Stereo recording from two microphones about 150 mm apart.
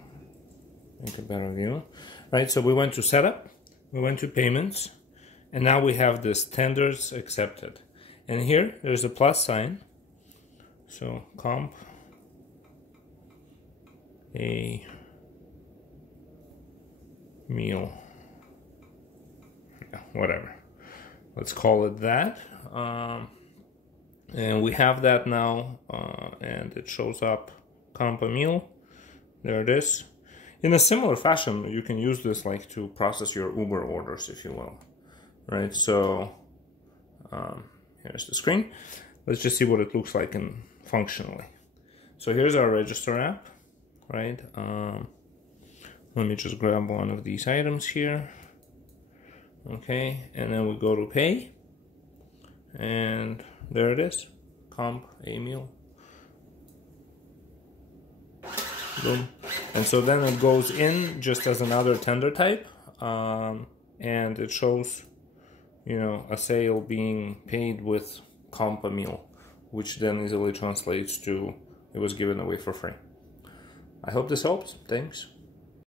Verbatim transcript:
Make a better view. Right, so we went to setup, we went to payments, and now we have this tenders accepted. And here, there's a plus sign. So comp a meal, yeah, whatever. Let's call it that. Um, and we have that now, uh, and it shows up comp a meal. There it is. In a similar fashion, you can use this like to process your Uber orders, if you will. Right, so um, here's the screen. Let's just see what it looks like in functionally. So here's our register app, right? Um, let me just grab one of these items here. Okay, and then we go to pay, and there it is, comp a meal. Boom. And so then it goes in just as another tender type, um, and it shows, you know, a sale being paid with comp a meal, which then easily translates to it was given away for free. I hope this helps. Thanks.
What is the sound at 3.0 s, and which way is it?
Speech, 50° left (ahead or behind).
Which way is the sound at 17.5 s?
55° left (ahead or behind).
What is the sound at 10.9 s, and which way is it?
Speech, 60° left (ahead or behind).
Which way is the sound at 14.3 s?
65° left (ahead or behind).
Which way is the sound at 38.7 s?
60° left (ahead or behind).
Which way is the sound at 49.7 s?
50° left (ahead or behind).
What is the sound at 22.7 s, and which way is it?
Speech, 35° left (ahead or behind).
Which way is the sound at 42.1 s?
45° left (ahead or behind).